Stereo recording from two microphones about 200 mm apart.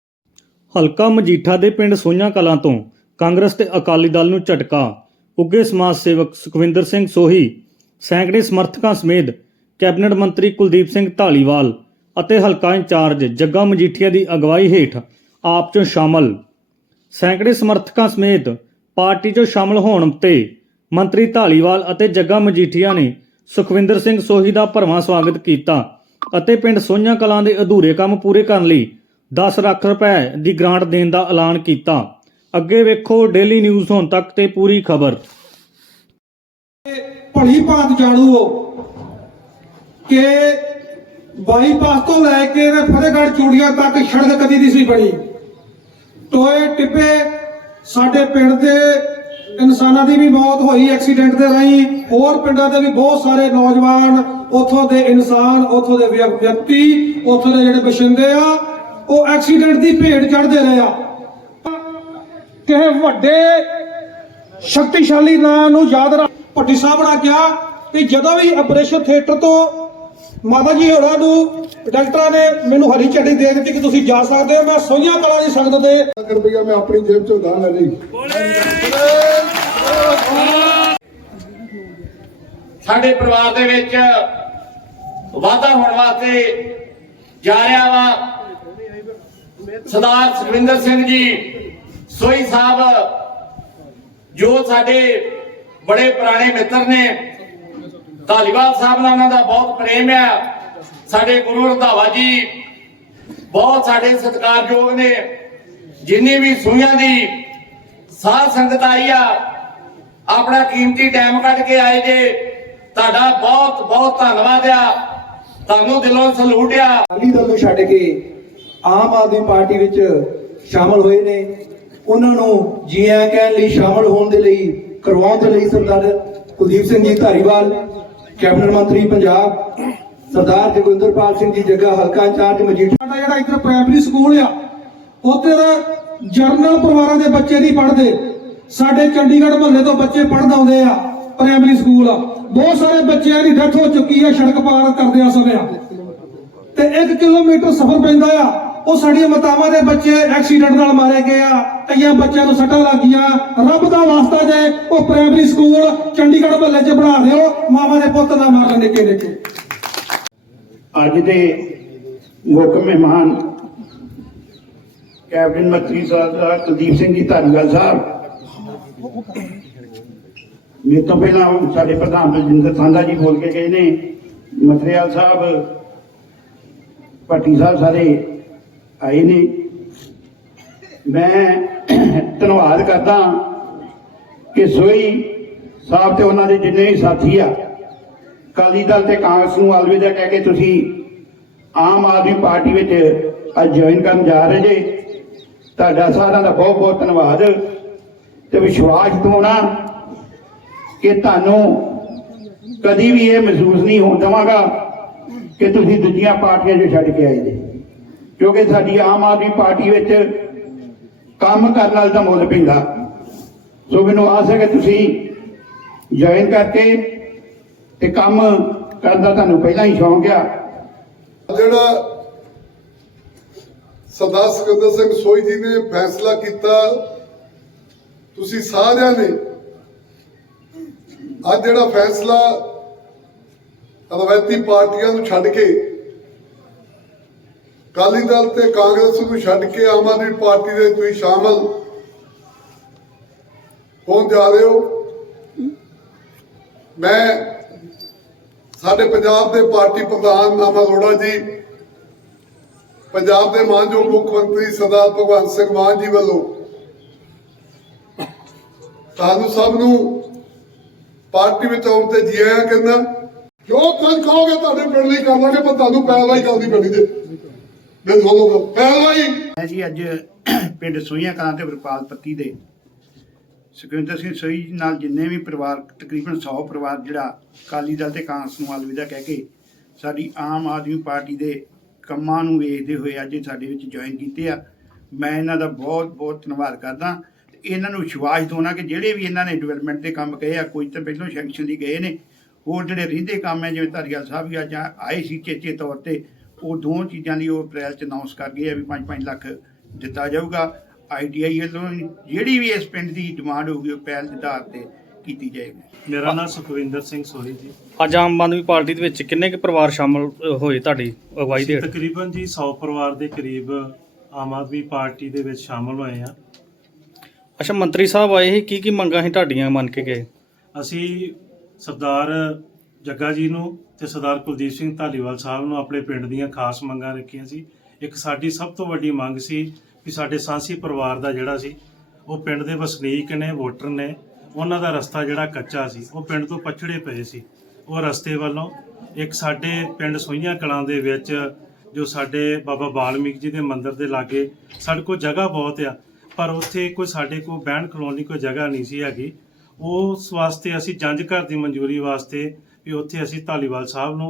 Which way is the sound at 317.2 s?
Centre (ahead or behind).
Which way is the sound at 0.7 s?
15° right (ahead or behind).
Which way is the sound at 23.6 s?
15° right (ahead or behind).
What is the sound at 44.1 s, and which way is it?
A man's voice, 55° right (ahead or behind).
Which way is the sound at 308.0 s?
Centre (ahead or behind).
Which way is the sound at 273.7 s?
Centre (ahead or behind).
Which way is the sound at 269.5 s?
Centre (ahead or behind).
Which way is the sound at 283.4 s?
Centre (ahead or behind).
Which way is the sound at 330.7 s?
Centre (ahead or behind).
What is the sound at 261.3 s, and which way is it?
A man's voice, 5° left (ahead or behind).